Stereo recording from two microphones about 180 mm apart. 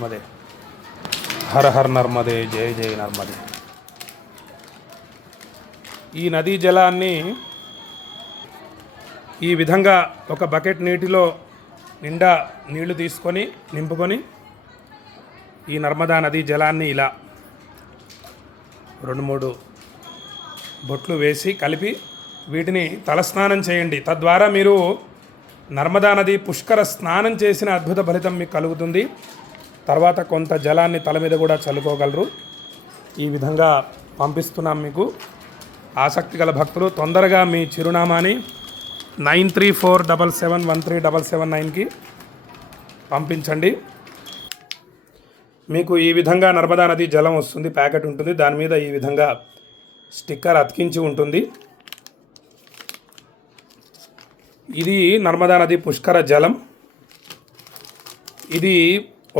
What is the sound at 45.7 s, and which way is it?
A man's voice, 10° right (ahead or behind).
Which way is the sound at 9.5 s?
5° right (ahead or behind).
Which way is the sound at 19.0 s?
15° right (ahead or behind).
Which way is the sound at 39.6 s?
10° right (ahead or behind).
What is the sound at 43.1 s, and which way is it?
A man's voice, 10° right (ahead or behind).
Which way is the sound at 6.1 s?
10° right (ahead or behind).